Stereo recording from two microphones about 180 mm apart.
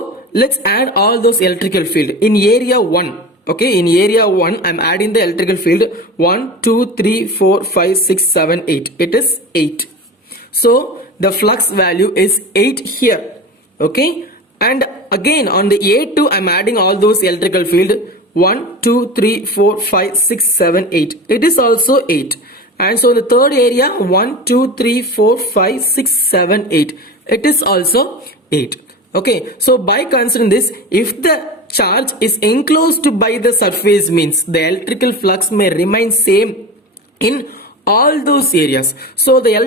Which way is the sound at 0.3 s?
60° left (ahead or behind).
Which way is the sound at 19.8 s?
55° left (ahead or behind).